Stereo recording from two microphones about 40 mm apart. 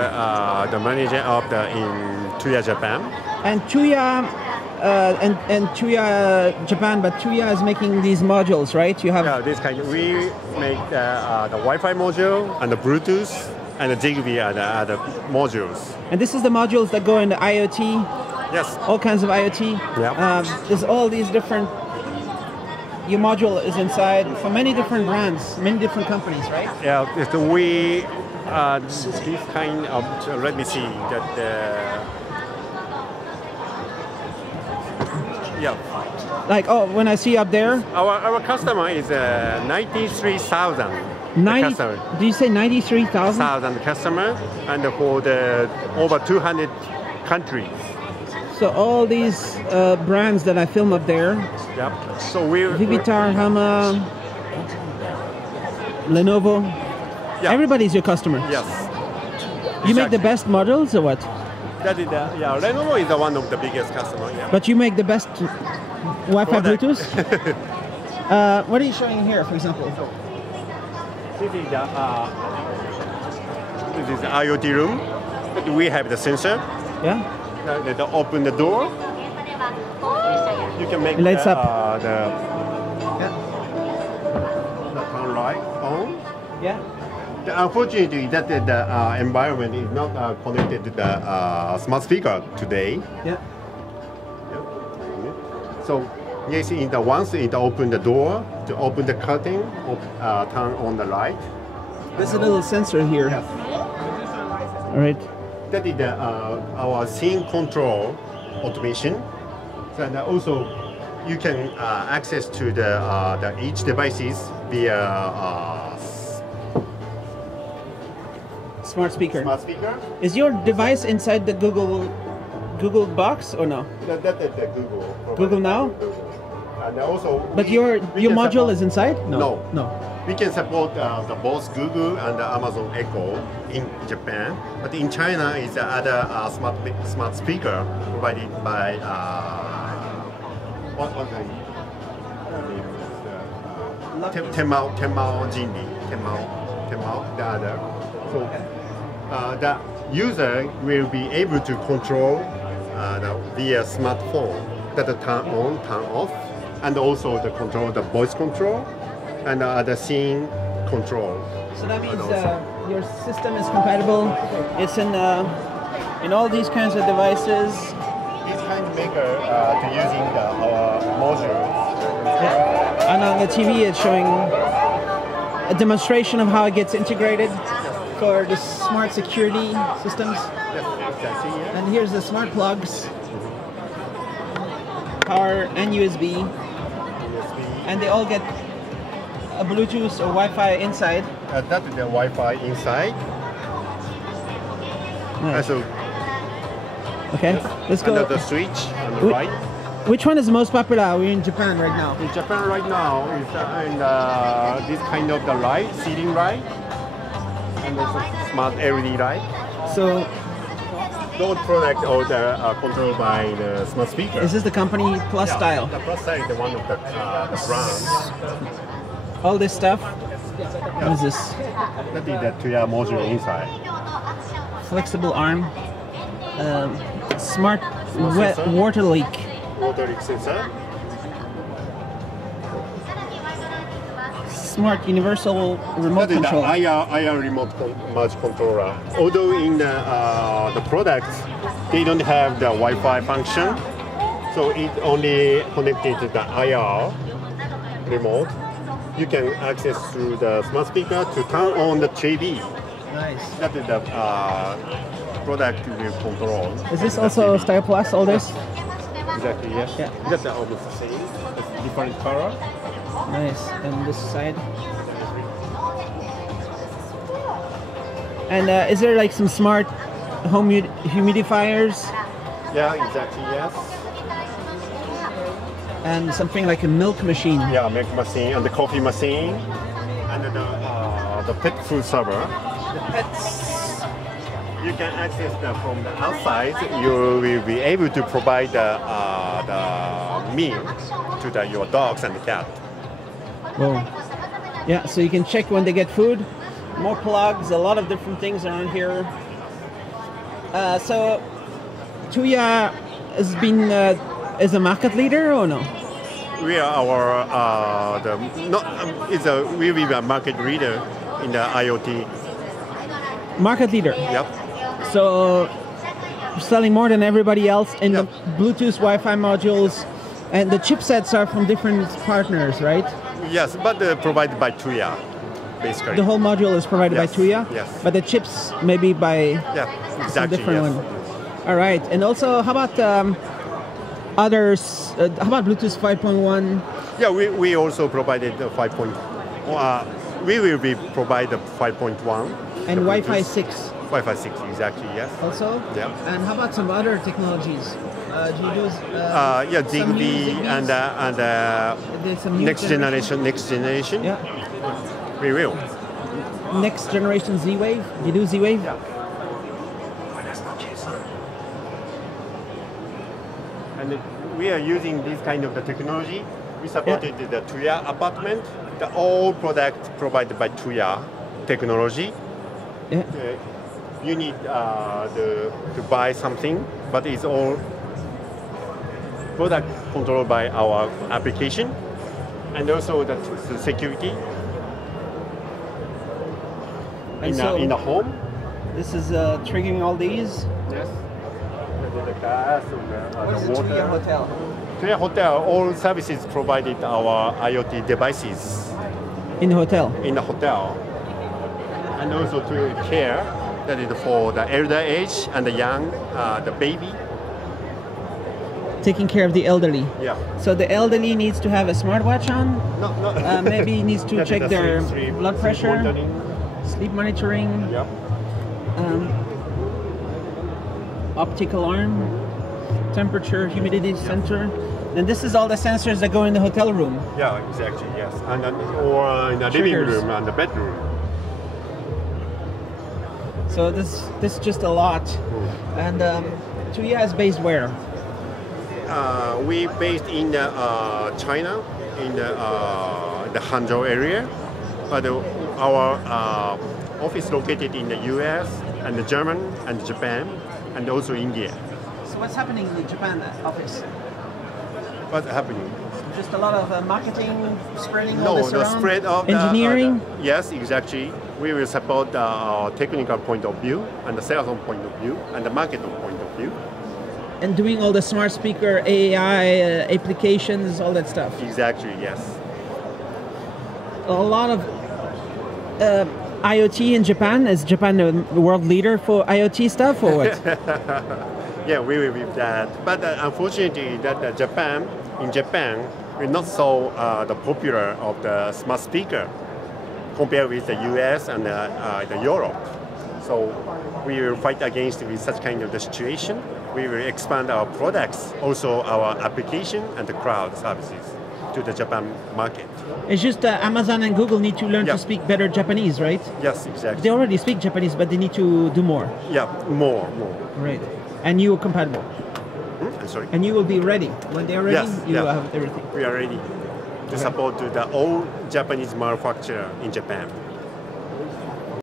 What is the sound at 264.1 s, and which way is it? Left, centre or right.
Speech, centre.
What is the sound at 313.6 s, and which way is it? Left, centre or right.
A man's voice, centre.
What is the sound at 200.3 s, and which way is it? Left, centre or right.
Speech, centre.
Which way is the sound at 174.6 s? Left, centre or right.
Centre.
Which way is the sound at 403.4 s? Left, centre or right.
Centre.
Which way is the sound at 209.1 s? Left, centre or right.
Left.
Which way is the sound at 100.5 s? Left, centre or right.
Left.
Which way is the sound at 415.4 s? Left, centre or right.
Centre.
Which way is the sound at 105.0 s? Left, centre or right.
Centre.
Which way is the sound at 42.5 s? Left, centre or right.
Centre.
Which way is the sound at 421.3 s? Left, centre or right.
Right.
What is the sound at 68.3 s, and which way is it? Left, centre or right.
Speech, centre.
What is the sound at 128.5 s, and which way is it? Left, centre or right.
Speech, centre.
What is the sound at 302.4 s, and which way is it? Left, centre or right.
Speech, right.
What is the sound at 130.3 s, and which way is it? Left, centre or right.
Speech, centre.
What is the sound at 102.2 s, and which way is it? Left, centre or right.
Speech, centre.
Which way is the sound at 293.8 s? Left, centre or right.
Centre.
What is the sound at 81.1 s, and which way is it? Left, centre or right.
Speech, centre.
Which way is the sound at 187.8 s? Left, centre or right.
Centre.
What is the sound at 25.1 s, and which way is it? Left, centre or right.
Speech, right.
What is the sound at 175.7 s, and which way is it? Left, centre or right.
Speech, centre.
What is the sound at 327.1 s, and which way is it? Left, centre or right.
A man's voice, centre.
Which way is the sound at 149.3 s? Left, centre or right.
Left.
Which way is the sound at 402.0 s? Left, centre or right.
Centre.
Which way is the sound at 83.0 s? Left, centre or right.
Centre.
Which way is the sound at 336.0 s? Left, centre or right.
Centre.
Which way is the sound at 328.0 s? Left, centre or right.
Right.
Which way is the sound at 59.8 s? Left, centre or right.
Centre.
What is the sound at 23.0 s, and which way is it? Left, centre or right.
A man's voice, centre.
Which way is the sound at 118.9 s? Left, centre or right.
Centre.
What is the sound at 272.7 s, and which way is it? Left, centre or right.
Speech, centre.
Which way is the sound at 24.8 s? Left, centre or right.
Centre.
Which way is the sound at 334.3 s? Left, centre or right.
Centre.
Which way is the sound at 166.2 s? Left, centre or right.
Centre.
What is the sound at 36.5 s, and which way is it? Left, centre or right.
Speech, centre.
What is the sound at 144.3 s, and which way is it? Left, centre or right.
Speech, centre.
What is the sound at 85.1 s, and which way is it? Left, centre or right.
Music, centre.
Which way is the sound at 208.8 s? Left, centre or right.
Left.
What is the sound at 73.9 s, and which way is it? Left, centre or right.
A man's voice, centre.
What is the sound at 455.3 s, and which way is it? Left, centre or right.
A man's voice, centre.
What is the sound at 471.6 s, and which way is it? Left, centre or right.
Speech, centre.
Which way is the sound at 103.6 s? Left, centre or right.
Right.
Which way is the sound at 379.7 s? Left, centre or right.
Centre.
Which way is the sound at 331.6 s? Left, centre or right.
Centre.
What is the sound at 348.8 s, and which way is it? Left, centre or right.
Speech, centre.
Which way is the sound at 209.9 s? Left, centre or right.
Centre.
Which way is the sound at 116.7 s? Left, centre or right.
Centre.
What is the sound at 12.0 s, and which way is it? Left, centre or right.
Speech, left.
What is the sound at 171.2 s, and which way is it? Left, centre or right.
Speech, centre.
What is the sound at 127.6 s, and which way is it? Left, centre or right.
Speech, centre.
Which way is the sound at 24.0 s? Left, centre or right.
Centre.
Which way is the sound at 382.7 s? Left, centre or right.
Centre.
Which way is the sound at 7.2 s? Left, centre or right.
Right.